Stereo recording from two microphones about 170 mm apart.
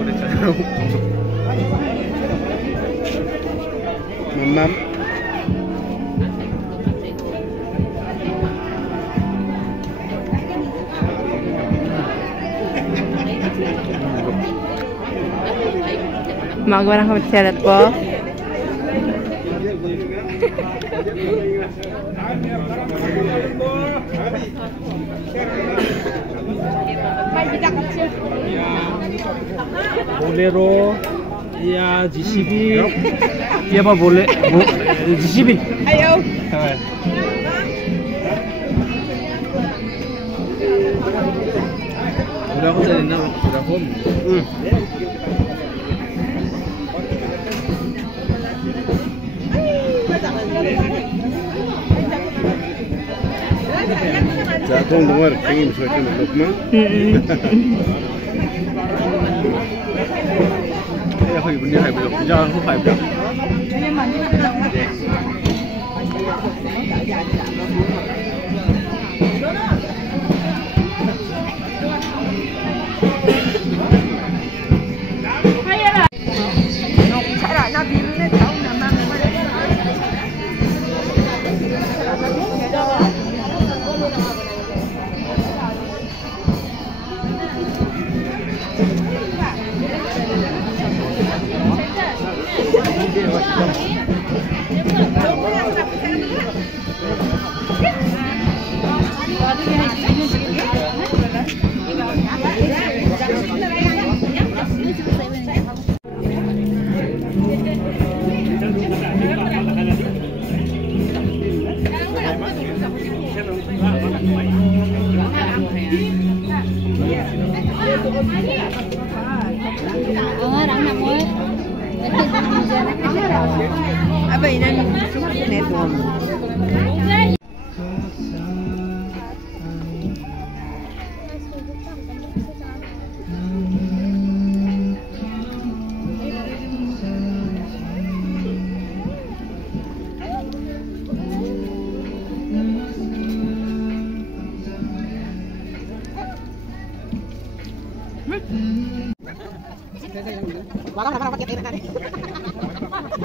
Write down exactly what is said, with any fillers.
Mamam. Magawa lang kami sa salad po. Bolero, ya G C B, ya apa boleh, G C B. Ayo. Udah aku jadi nama, udah home. Hmm. Jatuh dengar, ingin sesuatu lokma. Ya, kau ibunya hai belum, jangan kau hai belum. Apa ini network? Barang-barang pakai ini tadi.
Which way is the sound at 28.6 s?
40° right (ahead or behind).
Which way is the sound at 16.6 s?
15° left (ahead or behind).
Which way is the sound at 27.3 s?
35° right (ahead or behind).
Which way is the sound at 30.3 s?
50° right (ahead or behind).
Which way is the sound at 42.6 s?
60° right (ahead or behind).